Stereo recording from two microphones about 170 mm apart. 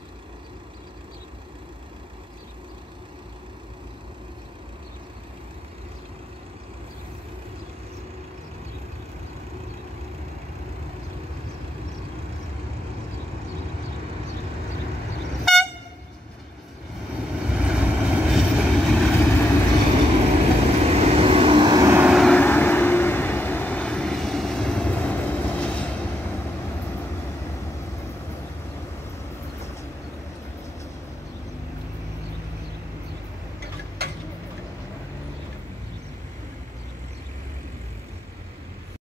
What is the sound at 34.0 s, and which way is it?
Tick-tock, 70° right (ahead or behind).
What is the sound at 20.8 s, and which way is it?
Vehicle, 35° right (ahead or behind).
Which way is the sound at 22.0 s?
Centre (ahead or behind).